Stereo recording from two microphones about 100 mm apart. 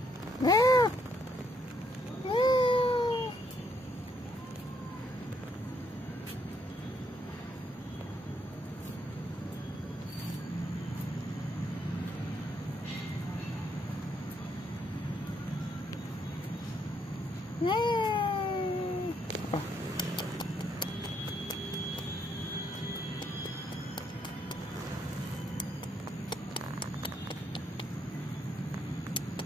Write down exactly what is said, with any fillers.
Meow. Meow. Meow. Oh.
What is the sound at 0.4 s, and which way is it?
Cat, 35° left (ahead or behind).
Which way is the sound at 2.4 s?
50° left (ahead or behind).